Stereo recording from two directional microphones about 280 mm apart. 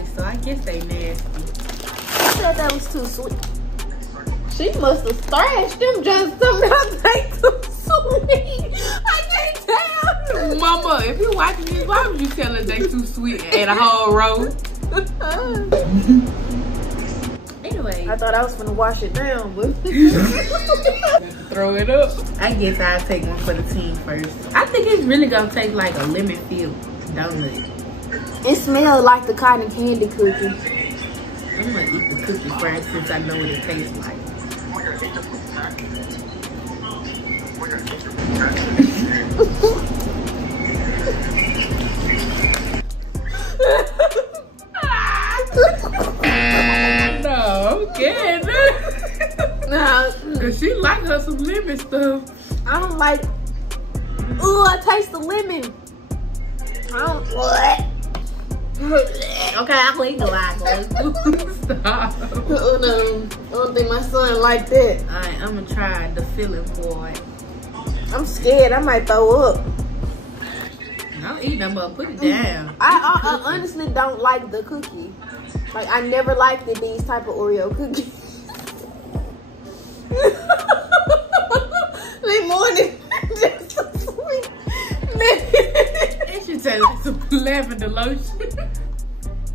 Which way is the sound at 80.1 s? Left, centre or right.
Centre.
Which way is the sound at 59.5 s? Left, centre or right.
Centre.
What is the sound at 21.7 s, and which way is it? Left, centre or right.
Speech, centre.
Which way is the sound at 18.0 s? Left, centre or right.
Centre.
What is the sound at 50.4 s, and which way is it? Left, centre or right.
Speech, centre.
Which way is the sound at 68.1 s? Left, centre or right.
Centre.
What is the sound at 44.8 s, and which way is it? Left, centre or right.
Music, centre.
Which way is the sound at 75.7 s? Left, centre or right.
Centre.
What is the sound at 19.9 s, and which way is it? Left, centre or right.
Speech, centre.